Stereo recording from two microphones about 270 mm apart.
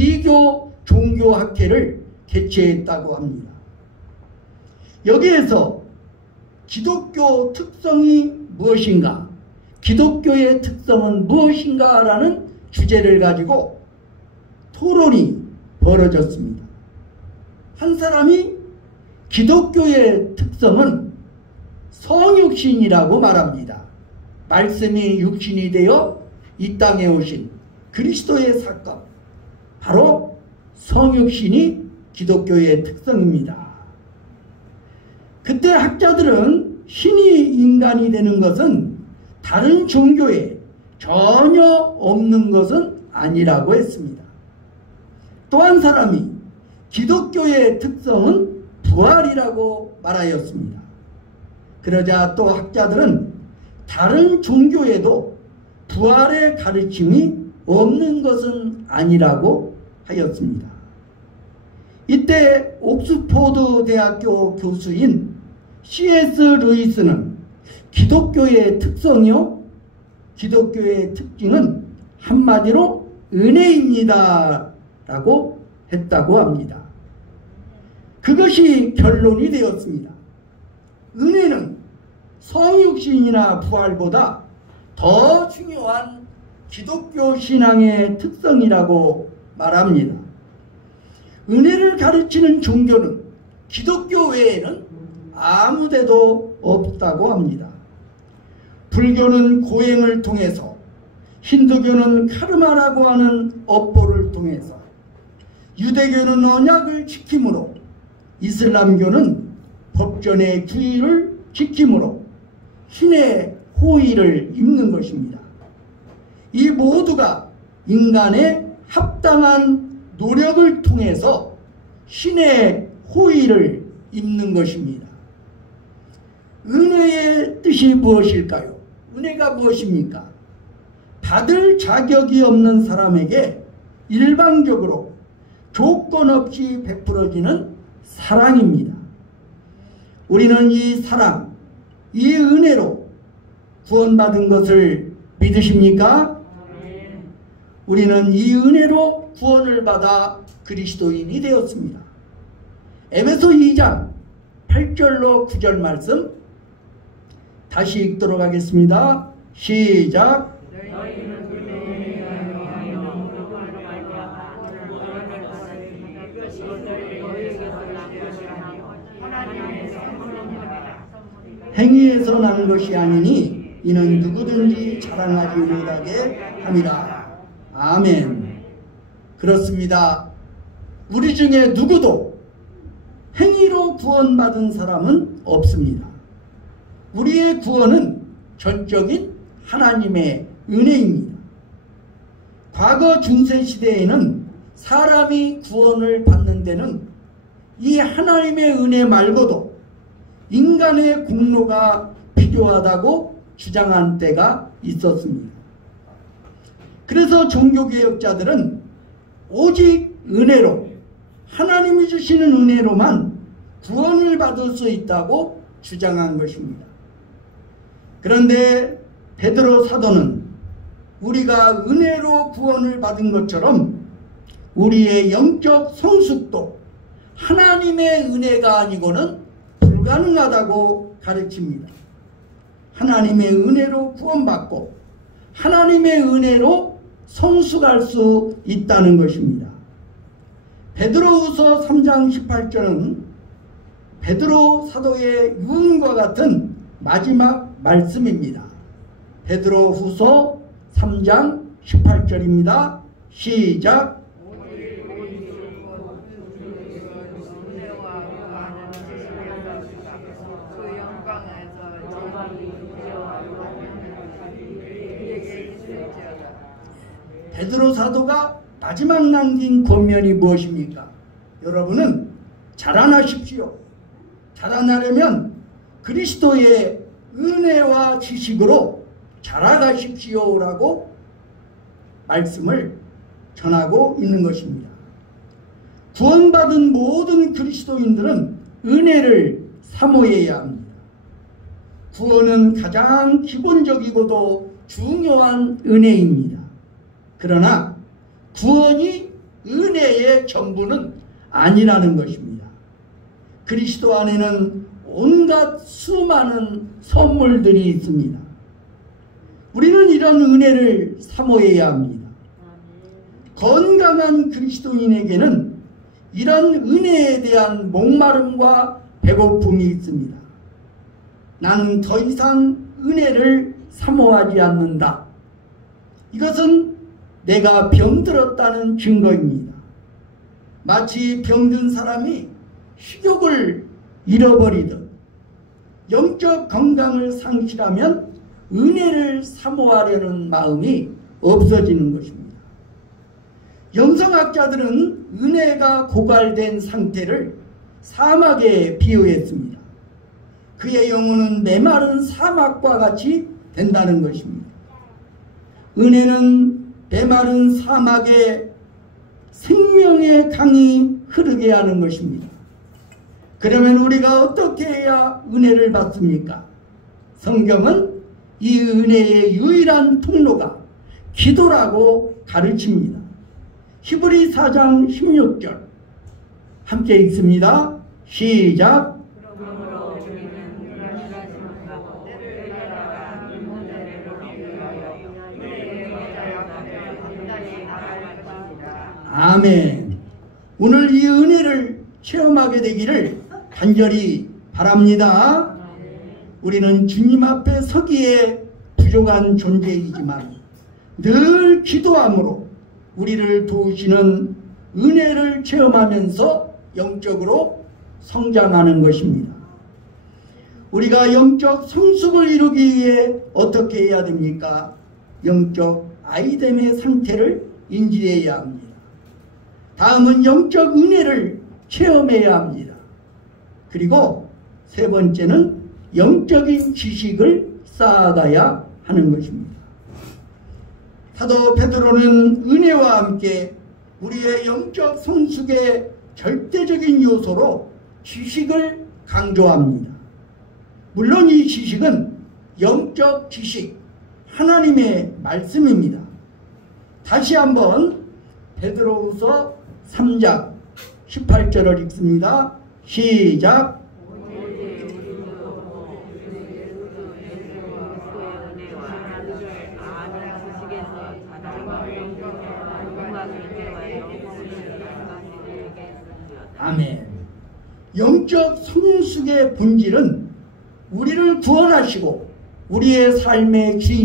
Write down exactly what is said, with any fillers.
비교 종교학회를 개최했다고 합니다. 여기에서 기독교 특성이 무엇인가, 기독교의 특성은 무엇인가 라는 주제를 가지고 토론이 벌어졌습니다. 한 사람이 기독교의 특성은 성육신이라고 말합니다. 말씀이 육신이 되어 이 땅에 오신 그리스도의 사건, 바로 성육신이 기독교의 특성입니다. 그때 학자들은 신이 인간이 되는 것은 다른 종교에 전혀 없는 것은 아니라고 했습니다. 또 한 사람이 기독교의 특성은 부활이라고 말하였습니다. 그러자 또 학자들은 다른 종교에도 부활의 가르침이 없는 것은 아니라고 하였습니다. 이때 옥스포드 대학교 교수인 씨 에스 루이스는 기독교의 특성이요, 기독교의 특징은 한마디로 은혜입니다 라고 했다고 합니다. 그것이 결론이 되었습니다. 은혜는 성육신이나 부활보다 더 중요한 기독교 신앙의 특성이라고 말합니다. 은혜를 가르치는 종교는 기독교 외에는 아무 데도 없다고 합니다. 불교는 고행을 통해서, 힌두교는 카르마라고 하는 업보를 통해서, 유대교는 언약을 지킴으로, 이슬람교는 법전의 규율을 지킴으로 신의 호의를 입는 것입니다. 이 모두가 인간의 합당한 노력을 통해서 신의 호의를 입는 것입니다. 은혜의 뜻이 무엇일까요? 은혜가 무엇입니까? 받을 자격이 없는 사람에게 일방적으로 조건 없이 베풀어지는 사랑입니다. 우리는 이 사랑, 이 은혜로 구원받은 것을 믿으십니까? 우리는 이 은혜로 구원을 받아 그리스도인이 되었습니다. 에베소 이 장 팔 절로 구 절 말씀 다시 읽도록 하겠습니다. 시작. 행위에서 난 것이 아니니 이는 누구든지 자랑하지 못하게 함이라. 아멘. 그렇습니다. 우리 중에 누구도 행위로 구원받은 사람은 없습니다. 우리의 구원은 전적인 하나님의 은혜입니다. 과거 중세시대에는 사람이 구원을 받는 데는 이 하나님의 은혜 말고도 인간의 공로가 필요하다고 주장한 때가 있었습니다. 그래서 종교개혁자들은 오직 은혜로, 하나님이 주시는 은혜로만 구원을 받을 수 있다고 주장한 것입니다. 그런데 베드로 사도는 우리가 은혜로 구원을 받은 것처럼 우리의 영적 성숙도 하나님의 은혜가 아니고는 불가능하다고 가르칩니다. 하나님의 은혜로 구원받고 하나님의 은혜로 성숙할 수 있다는 것입니다. 베드로후서 삼 장 십팔 절은 베드로 사도의 유언과 같은 마지막 말씀입니다. 베드로후서 삼 장 십팔 절입니다. 시작. 베드로 사도가 마지막 남긴 권면이 무엇입니까? 여러분은 자라나십시오. 자라나려면 그리스도의 은혜와 지식으로 자라가십시오라고 말씀을 전하고 있는 것입니다. 구원받은 모든 그리스도인들은 은혜를 사모해야 합니다. 구원은 가장 기본적이고도 중요한 은혜입니다. 그러나 구원이 은혜의 전부는 아니라는 것입니다. 그리스도 안에는 온갖 수많은 선물들이 있습니다. 우리는 이런 은혜를 사모해야 합니다. 건강한 그리스도인에게는 이런 은혜에 대한 목마름과 배고픔이 있습니다. 나는 더 이상 은혜를 사모하지 않는다. 이것은 내가 병들었다는 증거입니다. 마치 병든 사람이 식욕을 잃어버리듯 영적 건강을 상실하면 은혜를 사모하려는 마음이 없어지는 것입니다. 영성학자들은 은혜가 고갈된 상태를 사막에 비유했습니다. 그의 영혼은 메마른 사막과 같이 된다는 것입니다. 은혜는 메마른 사막에 생명의 강이 흐르게 하는 것입니다. 그러면 우리가 어떻게 해야 은혜를 받습니까? 성경은 이 은혜의 유일한 통로가 기도라고 가르칩니다. 히브리 사 장 십육 절 함께 읽습니다. 시작. 아멘. 오늘 이 은혜를 체험하게 되기를 간절히 바랍니다. 우리는 주님 앞에 서기에 부족한 존재이지만 늘 기도함으로 우리를 도우시는 은혜를 체험하면서 영적으로 성장하는 것입니다. 우리가 영적 성숙을 이루기 위해 어떻게 해야 됩니까? 영적 아이됨의 상태를 인지해야 합니다. 다음은 영적 은혜를 체험해야 합니다. 그리고 세 번째는 영적인 지식을 쌓아가야 하는 것입니다. 사도 베드로는 은혜와 함께 우리의 영적 성숙의 절대적인 요소로 지식을 강조합니다. 물론 이 지식은 영적 지식, 하나님의 말씀입니다. 다시 한번 베드로후서 삼 장 십팔 절을 읽습니다. 시작. 아멘. 영적 성숙의 본질은 우리를 구원하시고 우리의 삶의 주인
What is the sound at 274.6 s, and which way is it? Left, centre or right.
A man's voice, right.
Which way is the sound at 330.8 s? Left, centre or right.
Right.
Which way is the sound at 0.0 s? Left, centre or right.
Right.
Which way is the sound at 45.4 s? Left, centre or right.
Right.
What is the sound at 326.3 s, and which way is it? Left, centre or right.
A man's voice, right.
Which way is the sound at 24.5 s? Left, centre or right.
Right.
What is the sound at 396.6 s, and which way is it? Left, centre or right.
Music, right.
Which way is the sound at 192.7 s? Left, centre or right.
Right.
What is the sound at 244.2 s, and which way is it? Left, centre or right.
A man's voice, right.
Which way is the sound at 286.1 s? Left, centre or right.
Right.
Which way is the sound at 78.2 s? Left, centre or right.
Right.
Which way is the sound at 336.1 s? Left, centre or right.
Right.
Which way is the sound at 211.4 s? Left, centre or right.
Right.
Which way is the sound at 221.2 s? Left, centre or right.
Right.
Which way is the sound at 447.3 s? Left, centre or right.
Right.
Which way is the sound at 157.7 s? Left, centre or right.
Right.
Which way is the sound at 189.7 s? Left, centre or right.
Right.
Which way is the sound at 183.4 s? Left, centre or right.
Right.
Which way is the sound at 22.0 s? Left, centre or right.
Right.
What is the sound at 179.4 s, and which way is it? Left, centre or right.
A man's voice, right.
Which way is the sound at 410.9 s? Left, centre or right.
Right.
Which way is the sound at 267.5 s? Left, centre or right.
Right.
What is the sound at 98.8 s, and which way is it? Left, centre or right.
A man's voice, right.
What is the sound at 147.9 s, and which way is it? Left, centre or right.
Speech, right.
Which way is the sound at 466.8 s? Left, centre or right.
Right.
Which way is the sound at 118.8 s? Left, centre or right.
Right.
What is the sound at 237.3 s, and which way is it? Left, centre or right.
A man's voice, right.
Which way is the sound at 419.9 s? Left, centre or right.
Right.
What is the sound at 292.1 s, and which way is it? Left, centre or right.
A man's voice, right.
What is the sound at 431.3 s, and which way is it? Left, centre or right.
A man's voice, right.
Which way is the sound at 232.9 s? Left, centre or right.
Right.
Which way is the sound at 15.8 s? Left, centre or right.
Right.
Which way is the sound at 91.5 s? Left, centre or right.
Right.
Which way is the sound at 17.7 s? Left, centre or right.
Right.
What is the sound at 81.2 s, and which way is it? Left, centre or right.
A man's voice, right.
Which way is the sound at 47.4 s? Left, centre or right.
Right.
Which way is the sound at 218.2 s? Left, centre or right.
Right.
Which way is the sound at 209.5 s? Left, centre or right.
Right.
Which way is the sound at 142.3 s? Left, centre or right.
Right.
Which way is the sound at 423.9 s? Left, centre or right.
Right.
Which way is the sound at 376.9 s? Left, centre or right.
Right.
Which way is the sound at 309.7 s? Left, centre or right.
Right.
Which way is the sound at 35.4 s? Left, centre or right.
Right.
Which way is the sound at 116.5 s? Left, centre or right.
Right.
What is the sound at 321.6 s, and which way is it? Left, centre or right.
A man's voice, right.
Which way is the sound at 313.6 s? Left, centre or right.
Right.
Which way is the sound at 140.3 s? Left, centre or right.
Right.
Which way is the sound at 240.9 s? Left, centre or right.
Right.